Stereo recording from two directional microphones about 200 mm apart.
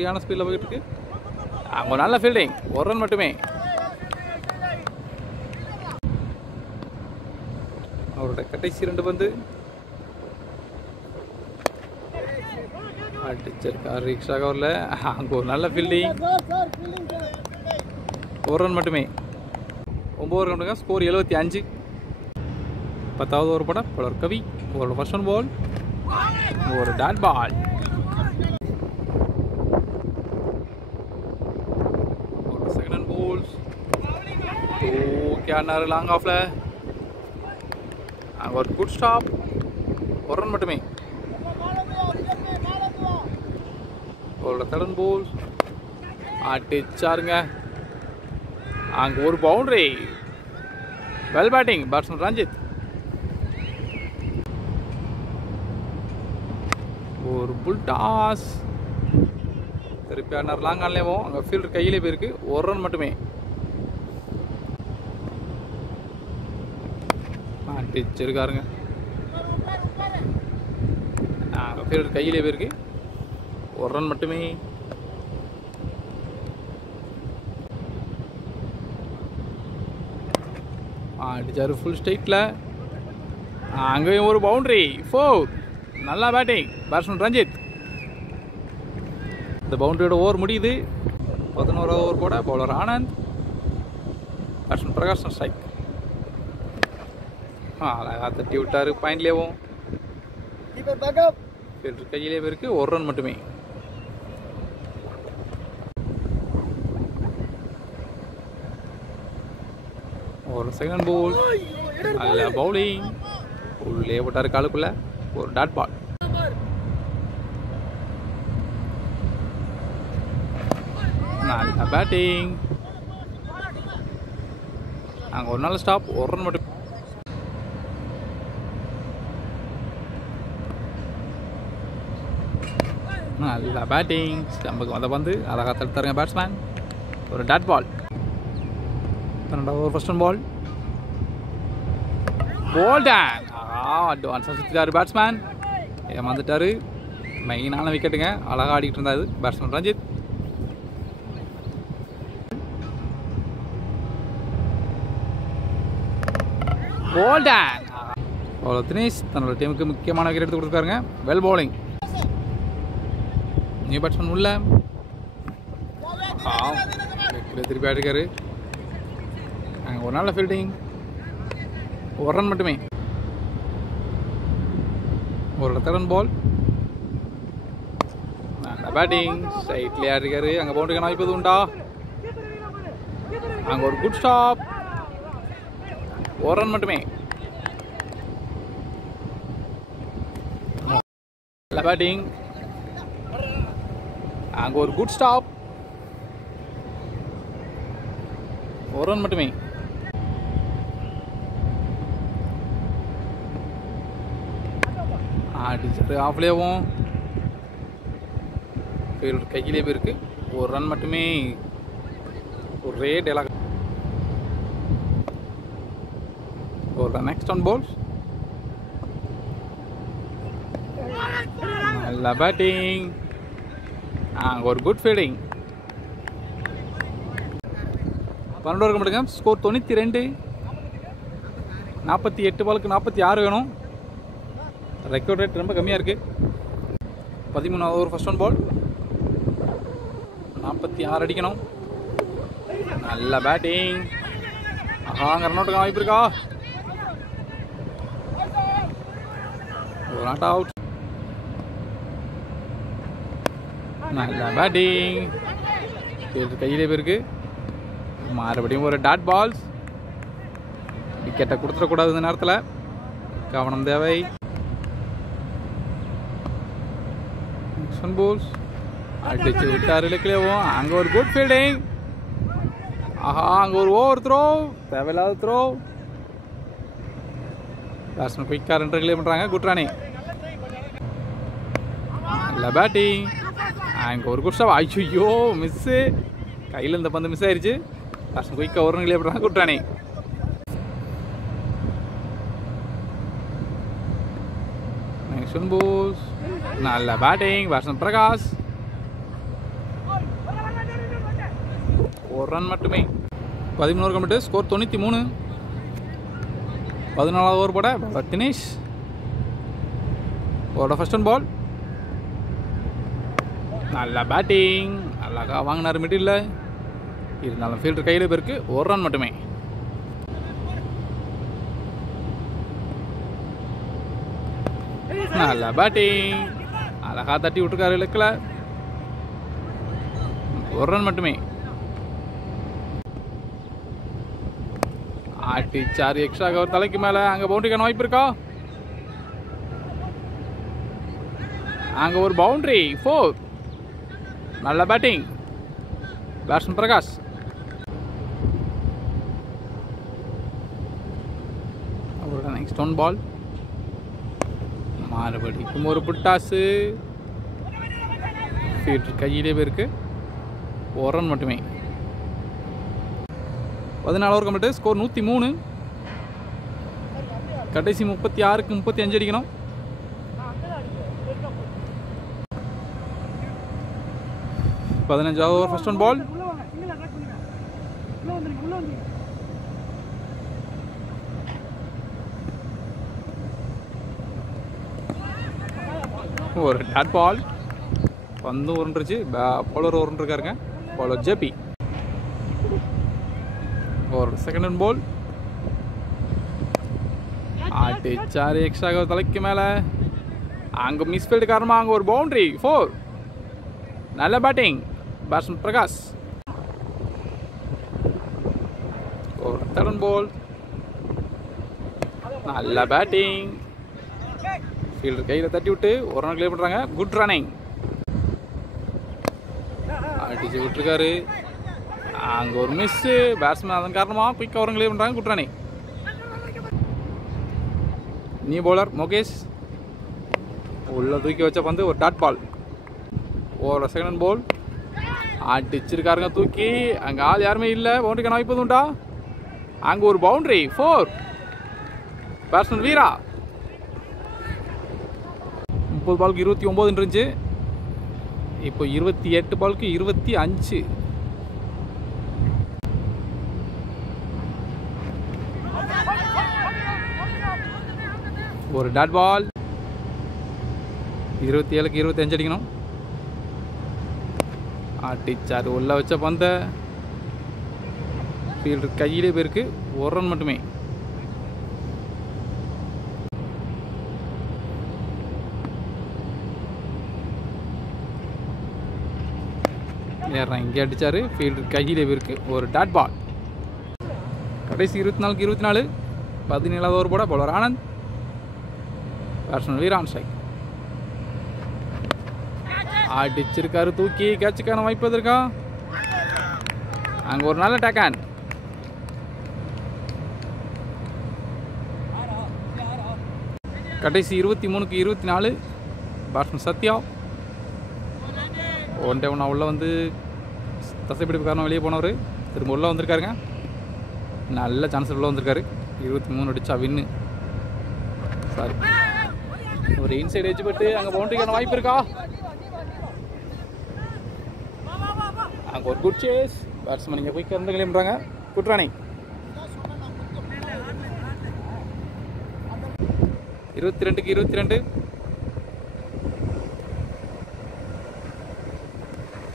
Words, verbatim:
சரியான ஸ்பீடில் போயிட்டு இருக்கு. அங்கே நல்ல ஃபீல்டிங், ஒரு ரன் மட்டுமே. அவரோட கடைசி ரெண்டு பந்து அடிச்சிருக்கார் ரிக்ஷா கவரில். அங்கே ஒரு நல்ல ஃபீல்டிங், ஒரு ரன் மட்டுமே. ஒம்பது ரன், ஸ்கோர் எழுபத்தி அஞ்சு. பத்தாவது ஓவர் போட பலர் கவி. ஒரு ஃபர்ஸ்ட் ஒன் பால், ஒரு டாட் பால். ஒரு செகண்ட் அண்ட் போல்ஸ். ஓகே ஆனார் லாங் ஆஃப்ல. அங்கே ஒரு குட் ஸ்டாப், ஒரு ரன் மட்டுமே. ஒரு தேர்ட் அண்ட் போல்ஸ் அடிச்சாருங்க. அங்கே ஒரு boundary. Well batting batsman Ranjith. ஒரு புல் டாஸ். திருப்பி ஆனார் லாங் ஆன்லேயும். அங்கே ஃபீல்டர் கையிலே போயிருக்கு, ஒரு ரன் மட்டுமே. அடிச்சிருக்காருங்க. அங்கே ஃபீல்டர் கையிலே போயிருக்கு, ஒரு ரன் மட்டுமே. அடிச்சாரு ஃபுல் ஸ்ட்ரைட்டில். அங்கேயும் ஒரு பவுண்டரி, ஃபோர். நல்லா பேட்டிங் பேட்ஸ்மேன் ரஞ்சித். இந்த பவுண்டரியோட ஓவர் முடியுது. பதினோராவது ஓவர் போட bowler Anand, batsman Prakash strike. அழகா தட்டி விட்டாரு பாயிண்ட்லேயும். ஃபீல்டர் கையிலே போயிருக்கு, ஒரு ரன் மட்டுமே. ஒரு செகண்ட் போல், நல்ல பவுலிங். உள்ளே போட்டாரு காலுக்குள்ள, ஒரு டாட் பால். நல்ல பேட்டிங். அங்கே ஒரு நல்ல ஸ்டாப், ஒரு ரன் மட்டும். நல்ல பேட்டிங். ஸ்டம்புக்கு வந்த பந்து அழகாக தடுத்தாருங்க பேட்ஸ்மேன், ஒரு டாட் பால். பன்னெண்டாவது ஓவர் ஃபர்ஸ்ட் ஒன் பால், பால் டேன். அட்வான்ஸாக சுற்றிட்டாரு பேட்ஸ்மேன், ஏமாந்துட்டாரு. மெயினான விக்கெட்டுங்க, அழகாக ஆடிக்கிட்டு இருந்தாரு பேட்ஸ்மேன் ரஞ்சித். பால் டேன். அவ்வளோ தினேஷ் தன்னோட டீமுக்கு முக்கியமான விக்கெட் எடுத்து கொடுத்துருக்காருங்க. Well bowling. நியூ பேட்ஸ்மேன் உள்ள திருப்பி ஆடிருக்காரு. அங்கே ஒரு நல்ல ஃபீல்டிங், ஒரு ரன் மட்டுமே. ஒரு தேர்ட் பால், நல்ல பேட்டிங். ஸ்ட்ரைட்லேயே ஆடிருக்காரு. அங்கே பவுண்டரிக்கான வாய்ப்பு உண்டா? அங்கே ஒரு குட் ஸ்டாப், ஒரு ரன் மட்டுமே. நல்ல பேட்டிங். அங்கே ஒரு குட் ஸ்டாப், ஒரு ரன் மட்டுமே. அடிச்சது ஆஃப்லேயும். ஃபீல்டர் கையிலே போயிருக்கு, ஒரு ரன் மட்டுமே. ஒரே டெலாக். ஒரு நெக்ஸ்ட் ஆன் பால்ஸ். நல்ல பேட்டிங். அங்கே ஒரு குட் ஃபீல்டிங். பன்னெண்டு வரைக்கும் மட்டுங்க. ஸ்கோர் தொண்ணூற்றி ரெண்டு. நாற்பத்தி எட்டு பாலுக்கு நாற்பத்தி ஆறு வேணும். ரெக்கார்ட் ரேட் ரொம்ப கம்மியாக இருக்குது. பதிமூணாவது ஓவர் ஃபர்ஸ்ட் ஒன் பால், நாற்பத்தி ஆறு அடிக்கணும். நல்ல பேட்டிங். ஆஹாங்க ரன் அவுட்டுக்கு வாய்ப்பு இருக்கா? ஒரு நாட் அவுட். நல்ல பேட்டிங். கையிலே போயிருக்கு. மறுபடியும் ஒரு டாட் பால்ஸ். விக்கெட்டை கொடுத்துடக்கூடாது இந்த நேரத்தில், கவனம் தேவை. போல்ஸ் அடிச்சு விட்டார் இலக்கிலேவும். அங்கே ஒரு குட் ஃபீல்டிங். ஆஹா, அங்கே ஒரு ஓவர் த்ரோ, தேவையில்லாத த்ரோ. பேட்ஸ்மேன் குயிக்காக ரெண்டு கிளியர் பண்ணுறாங்க. குட் ரன்னிங், நல்ல பேட்டிங். அங்கே ஒரு குட் ஷாட். ஐயோ மிஸ்ஸு, கையில் இந்த பந்து மிஸ் ஆயிடுச்சு. பேட்ஸ்மேன் குயிக்காக ஒரு ரன் கிளியர் பண்ணுறாங்க. Good running. சுன்போஸ் நல்ல பேட்டிங். பேட்ஸ்மேன் பிரகாஷ் ஒரு ரன் மட்டுமே. பதிமூணு கம்ப்ளீட், ஸ்கோர் தொண்ணூற்றி மூணு. பதினாலாவது ஓவர் போட தினேஷ் ஓட ஃபர்ஸ்ட் ஒன் பால். நல்ல பேட்டிங், அழகாக வாங்கினார் மிடில். இருந்தாலும் ஃபீல்டர் கையில் போயிருக்கு. ஒரு ரன் மட்டுமே. நல்ல பேட்டிங், அழகாக தட்டி விட்டுருக்காரு இலக்கில். ஒரு ரன் மட்டுமே. அடிச்சார் எக்ஸ்ட்ரா கவர் தலைக்கு மேலே. அங்கே பவுண்டரிக்கான வாய்ப்பு இருக்கா? அங்கே ஒரு பவுண்டரி, ஃபோர். நல்ல பேட்டிங் பேட்ஸ்மேன் பிரகாஷ். அவரோட நெக்ஸ்ட் ஒன் பால். மறுபடியும் ஒரு புட்டாசு, ஃபீல்டர் கையிலே போயிருக்கு. ஒரு ரன் மட்டுமே. பதினாலு ஓவர் கம்ப்ளீட், ஸ்கோர் நூற்றி மூணு. கடைசி முப்பத்தி ஆறுக்கு முப்பத்தி அஞ்சு அடிக்கணும். பதினஞ்சாவது ஓவர் ஃபர்ஸ்ட் ஒன் பால். ஒரு டாட் பால். பந்து உருண்டுருச்சு. பவுலர் உருண்டுருக்காருங்க. Bowler JP. ஒரு செகண்ட் ஒன் பால். அடிச்சாரு எக்ஸ்ட்ரா தலைக்கு மேலே. அங்கே மிஸ்ஃபீல்டு காரணமாக அங்கே ஒரு பவுண்டரி, ஃபோர். நல்ல பேட்டிங் பேட்ஸ்மேன் பிரகாஷ். ஒரு தேர்ட் ஒன் பால். நல்ல பேட்டிங், ஃபீல்டர் கையில் தட்டி விட்டு ஒரு ரன் கிளியர் பண்ணுறாங்க. Good running. அடிச்சு விட்டுருக்காரு. அங்கே ஒரு மிஸ்ஸு. பேட்ஸ்மேன் அதன் காரணமாக குயிக்காக ஒரு ரன் கிளியர் பண்ணுறாங்க. Good running. New bowler Mukesh. உள்ள தூக்கி வச்ச பந்து ஒரு டாட் பால். ஒரு செகண்ட் பால். அடிச்சிருக்காருங்க தூக்கி. அங்கே ஆள் யாருமே இல்லை. பவுண்டரிக்கான வாய்ப்பு உண்டா? அங்கே ஒரு பவுண்டரி, ஃபோர். பேட்ஸ்மேன் வீரா. முப்பது பாலுக்கு இருபத்தி ஒம்பதுன்னு இருந்துச்சு. இப்போ இருபத்தி எட்டு பாலுக்கு இருபத்தி அஞ்சு. ஒரு டாட் பால். இருபத்தி ஏழுக்கு இருபத்தி அஞ்சு அடிக்கணும். அடிச்சாரு உள்ள வச்ச பந்த. ஃபீல்டர் கையிலே போயிருக்கு. ஒரு ரன் மட்டுமே. இங்கே அடிச்சாரு. ஃபீல்டர் கையிலே போயிருக்கு. ஒரு டாட் பால். கடைசி இருபத்தி நாலுக்கு இருபத்தி நாலு. பதினேழாவது ஓவர் போட bowler Anand. Batsman Veera on strike. அடிச்சிருக்காரு தூக்கி. கேட்சுக்கான வாய்ப்பு இருக்கா? அங்கே ஒரு நல்ல டேக்கன். கடைசி இருபத்தி மூணுக்கு இருபத்தி நாலு. பேட்ஸ்மேன் சத்யா. ஒன் டே ஒன்றா உள்ளே வந்து தசைப்பிடிப்பு காரணம் வெளியே போனவர் திரும்ப உள்ளே வந்திருக்காருங்க. நல்ல சான்ஸ் உள்ளே வந்திருக்காரு. இருபத்தி மூணு அடிச்சா வின்னு. சாரி, ஒரு இன்சைட் எட்ஜ் பட்டு அங்கே பவுண்டரிக்கான வாய்ப்பு இருக்கா? அங்கே ஒரு குட் சேஸ். பேட்ஸ்மேன் இங்கே குயிக்காக இருந்து கிளம்புறாங்க. Good running. இருபத்தி ரெண்டுக்கு இருபத்தி ரெண்டு.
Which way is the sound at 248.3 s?
50° left (ahead or behind).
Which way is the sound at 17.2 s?
35° left (ahead or behind).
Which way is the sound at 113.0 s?
25° right (ahead or behind).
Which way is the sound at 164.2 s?
Centre (ahead or behind).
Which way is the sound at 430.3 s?
Centre (ahead or behind).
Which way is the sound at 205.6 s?
Centre (ahead or behind).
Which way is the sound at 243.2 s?
Centre (ahead or behind).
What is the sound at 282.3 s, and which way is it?
Speech, centre (ahead or behind).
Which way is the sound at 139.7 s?
Centre (ahead or behind).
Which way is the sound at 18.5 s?
Centre (ahead or behind).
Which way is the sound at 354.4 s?
5° left (ahead or behind).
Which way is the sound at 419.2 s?
Centre (ahead or behind).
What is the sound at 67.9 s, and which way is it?
Speech, centre (ahead or behind).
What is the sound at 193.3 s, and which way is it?
Boat, 30° right (ahead or behind).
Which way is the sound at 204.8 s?
Centre (ahead or behind).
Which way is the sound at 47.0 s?
Centre (ahead or behind).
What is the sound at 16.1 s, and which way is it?
Speech, 25° right (ahead or behind).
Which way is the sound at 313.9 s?
Centre (ahead or behind).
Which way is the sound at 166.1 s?
25° left (ahead or behind).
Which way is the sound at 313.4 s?
Centre (ahead or behind).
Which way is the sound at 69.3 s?
55° right (ahead or behind).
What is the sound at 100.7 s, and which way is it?
Speech, 20° right (ahead or behind).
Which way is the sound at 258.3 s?
Centre (ahead or behind).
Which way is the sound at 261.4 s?
5° right (ahead or behind).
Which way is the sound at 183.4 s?
Centre (ahead or behind).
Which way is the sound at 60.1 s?
Centre (ahead or behind).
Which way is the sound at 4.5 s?
55° left (ahead or behind).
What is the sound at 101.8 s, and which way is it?
Speech, centre (ahead or behind).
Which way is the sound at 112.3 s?
Centre (ahead or behind).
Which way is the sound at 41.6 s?
35° right (ahead or behind).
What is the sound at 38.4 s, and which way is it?
Speech, 5° left (ahead or behind).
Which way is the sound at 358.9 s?
Centre (ahead or behind).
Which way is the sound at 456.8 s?
10° right (ahead or behind).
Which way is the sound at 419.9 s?
15° right (ahead or behind).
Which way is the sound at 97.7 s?
5° right (ahead or behind).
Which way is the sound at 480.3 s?
Centre (ahead or behind).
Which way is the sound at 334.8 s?
Centre (ahead or behind).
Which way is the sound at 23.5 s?
Centre (ahead or behind).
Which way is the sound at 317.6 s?
Centre (ahead or behind).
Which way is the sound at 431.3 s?
5° right (ahead or behind).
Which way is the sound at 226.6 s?
55° left (ahead or behind).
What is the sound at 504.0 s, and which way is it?
Speech, centre (ahead or behind).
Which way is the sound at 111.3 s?
50° right (ahead or behind).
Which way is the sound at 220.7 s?
Centre (ahead or behind).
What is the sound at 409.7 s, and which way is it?
Speech, centre (ahead or behind).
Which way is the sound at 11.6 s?
Centre (ahead or behind).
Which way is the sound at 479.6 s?
Centre (ahead or behind).